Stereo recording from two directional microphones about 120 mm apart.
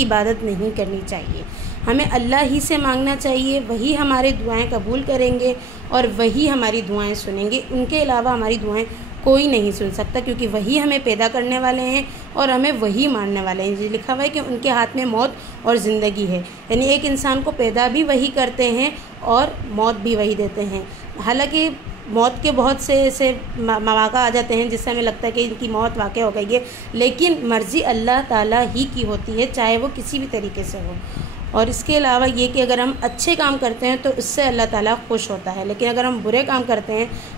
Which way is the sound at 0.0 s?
20° right (ahead or behind).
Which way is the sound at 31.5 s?
25° right (ahead or behind).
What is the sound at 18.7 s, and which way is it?
A woman's voice, 25° right (ahead or behind).